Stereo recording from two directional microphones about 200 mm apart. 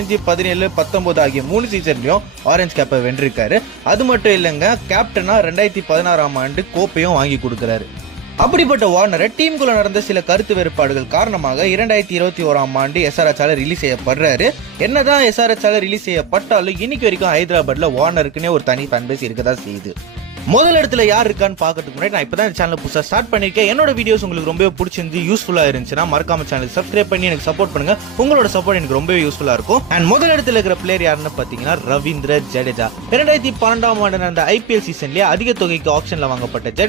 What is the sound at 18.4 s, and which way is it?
Speech, 35° right (ahead or behind).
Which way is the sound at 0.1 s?
35° right (ahead or behind).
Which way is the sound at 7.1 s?
30° right (ahead or behind).